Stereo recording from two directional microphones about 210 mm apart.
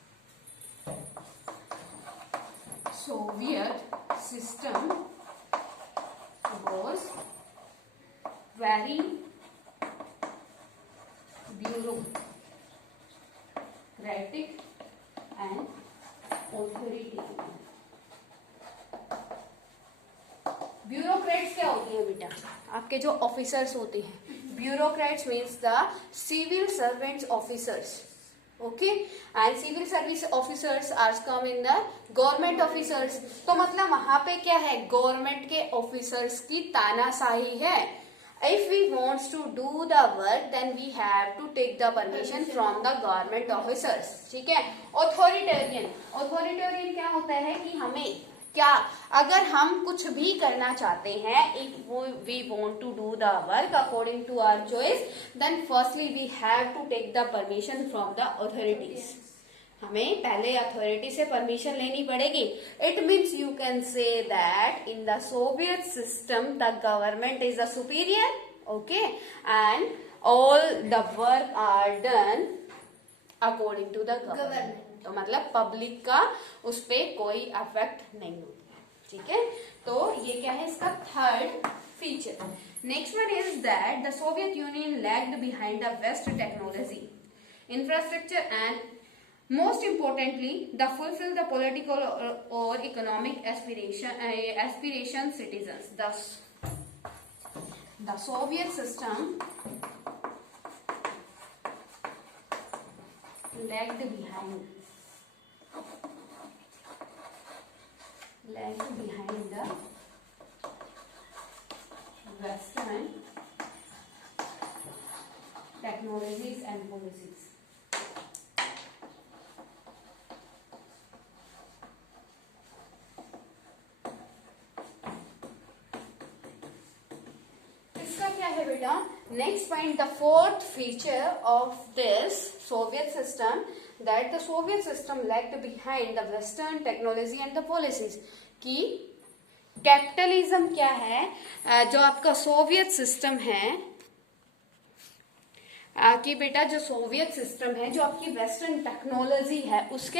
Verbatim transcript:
Soviet system was very bureaucratic and authoritarian. Bureaucrats क्या होती है बेटा? आपके जो ऑफिसर्स होते हैं. Bureaucrats means the civil servants officers. Okay, and civil service officers are come in the government officers. तो मतलब वहां पे क्या है? गवर्नमेंट के ऑफिसर्स की तानाशाही है. If we want to do the work, then we have to take the permission from the government officers. ठीक है. Authoritarian, authoritarian क्या होता है कि हमें क्या, अगर हम कुछ भी करना चाहते हैं, if we want to do the work according to our choice, then firstly we have to take the permission from the authorities. हमें पहले अथॉरिटी से परमिशन लेनी पड़ेगी. It means you can say that in the Soviet system the government is the superior. Okay, and all the work are done according to the government. तो मतलब public का उस पर कोई अफेक्ट नहीं होता है. ठीक है. तो ये क्या है इसका third feature. Next one is that the Soviet union lagged behind the waste technology, infrastructure and most importantly the fulfill the political or, or economic aspiration uh, aspiration citizens. Thus the Soviet system lagged behind lagged behind the western technologies and policies. बेटा next point, the fourth feature of this Soviet system that the Soviet system lagged behind the western technology and the policies. की capitalism क्या है? जो आपका Soviet system है कि बेटा जो सोवियत सिस्टम है, जो आपकी वेस्टर्न टेक्नोलॉजी है, उसके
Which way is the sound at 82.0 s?
35° right (ahead or behind).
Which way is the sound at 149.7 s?
Centre (ahead or behind).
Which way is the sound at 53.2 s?
10° left (ahead or behind).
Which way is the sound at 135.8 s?
15° right (ahead or behind).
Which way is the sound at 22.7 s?
15° right (ahead or behind).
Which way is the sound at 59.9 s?
30° left (ahead or behind).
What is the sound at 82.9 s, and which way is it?
A woman's voice, 45° right (ahead or behind).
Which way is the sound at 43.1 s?
15° right (ahead or behind).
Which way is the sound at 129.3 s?
10° right (ahead or behind).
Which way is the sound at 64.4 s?
15° left (ahead or behind).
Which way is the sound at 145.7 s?
40° left (ahead or behind).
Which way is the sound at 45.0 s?
15° right (ahead or behind).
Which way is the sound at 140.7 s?
25° left (ahead or behind).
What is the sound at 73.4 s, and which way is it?
A woman's voice, 25° right (ahead or behind).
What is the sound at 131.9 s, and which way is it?
A woman's voice, 30° right (ahead or behind).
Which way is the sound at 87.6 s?
45° right (ahead or behind).